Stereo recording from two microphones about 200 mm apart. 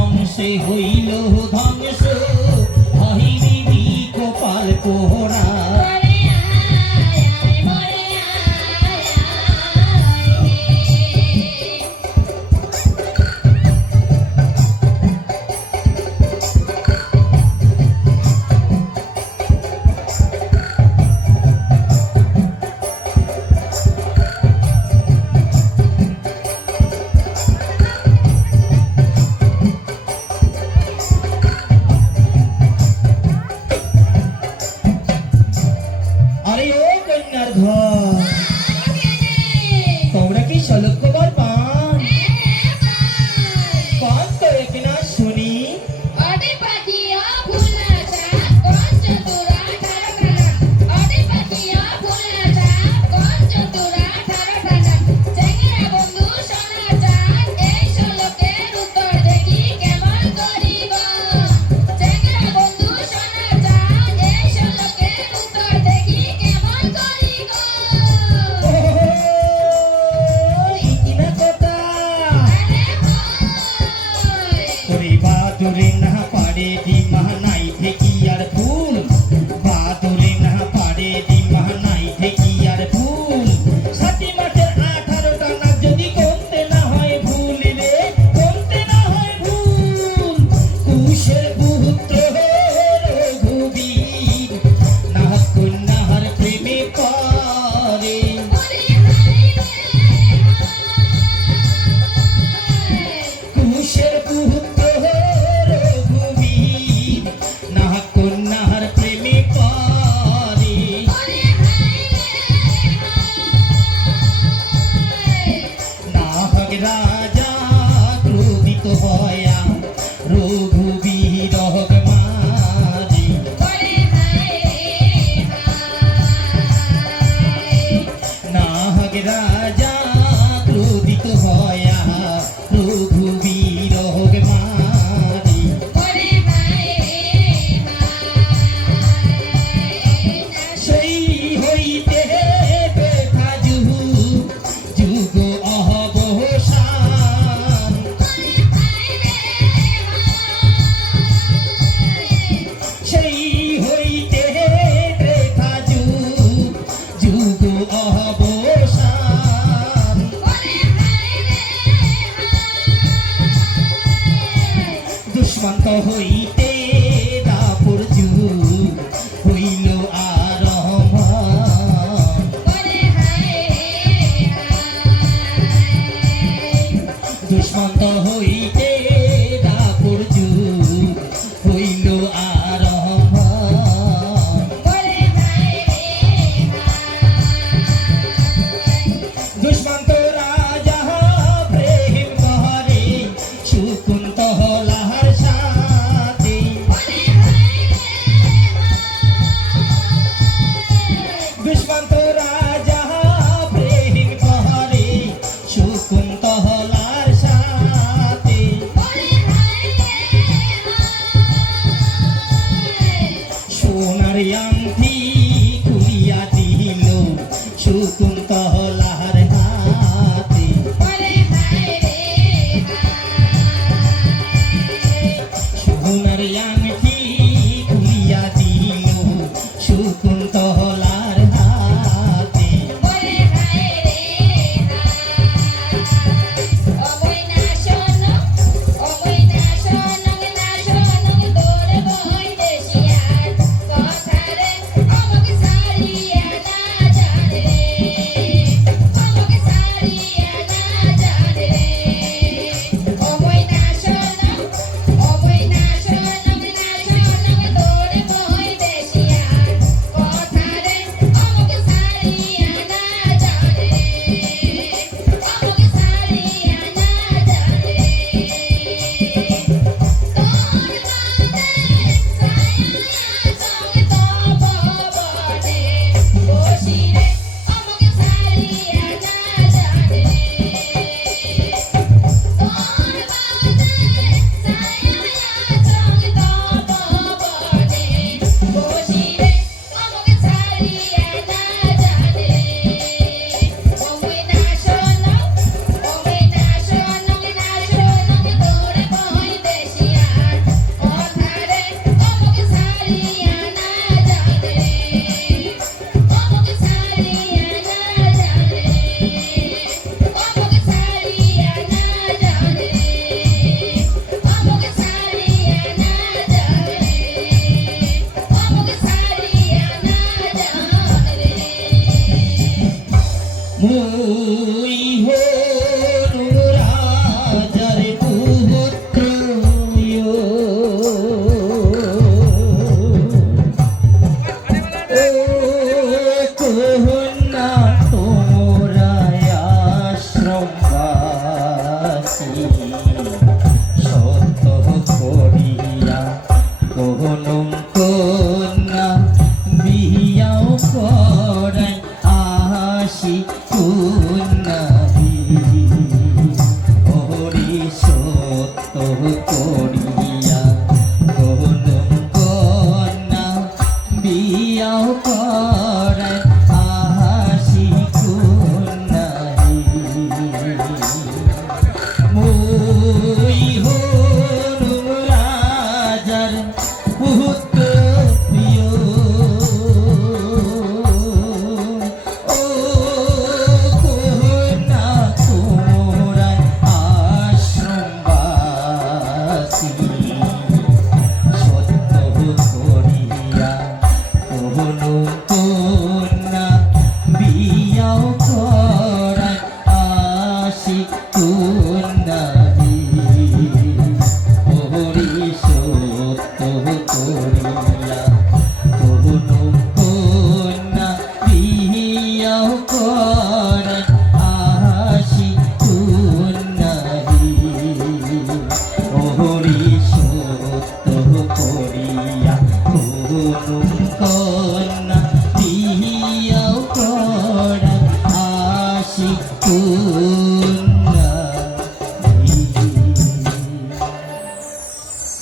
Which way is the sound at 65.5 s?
45° left (ahead or behind).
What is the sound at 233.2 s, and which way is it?
Music, 40° left (ahead or behind).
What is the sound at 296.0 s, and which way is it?
Music, 40° left (ahead or behind).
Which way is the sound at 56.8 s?
45° left (ahead or behind).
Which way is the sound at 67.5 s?
40° left (ahead or behind).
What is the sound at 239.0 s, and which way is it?
Music, 40° left (ahead or behind).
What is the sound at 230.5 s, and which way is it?
Music, 40° left (ahead or behind).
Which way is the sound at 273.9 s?
40° left (ahead or behind).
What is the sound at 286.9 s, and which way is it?
Music, 40° left (ahead or behind).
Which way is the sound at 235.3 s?
40° left (ahead or behind).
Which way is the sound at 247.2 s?
40° left (ahead or behind).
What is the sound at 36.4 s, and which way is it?
Music, 45° left (ahead or behind).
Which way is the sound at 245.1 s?
40° left (ahead or behind).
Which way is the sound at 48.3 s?
45° left (ahead or behind).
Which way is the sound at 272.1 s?
40° left (ahead or behind).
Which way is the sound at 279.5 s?
40° left (ahead or behind).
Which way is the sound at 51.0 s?
45° left (ahead or behind).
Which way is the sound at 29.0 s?
40° left (ahead or behind).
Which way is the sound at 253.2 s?
40° left (ahead or behind).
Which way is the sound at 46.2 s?
45° left (ahead or behind).